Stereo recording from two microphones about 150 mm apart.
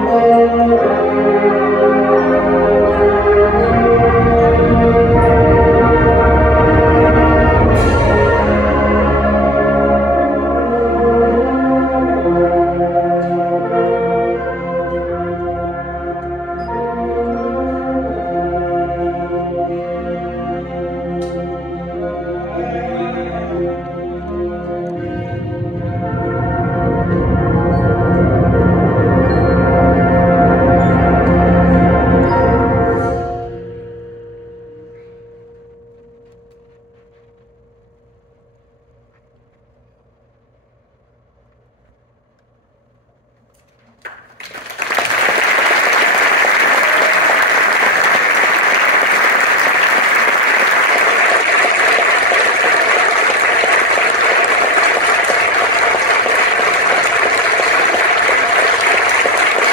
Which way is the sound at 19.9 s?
Centre (ahead or behind).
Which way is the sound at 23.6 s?
Centre (ahead or behind).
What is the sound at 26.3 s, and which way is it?
Music, 20° left (ahead or behind).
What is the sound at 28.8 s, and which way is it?
Music, 10° left (ahead or behind).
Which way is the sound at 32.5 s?
10° left (ahead or behind).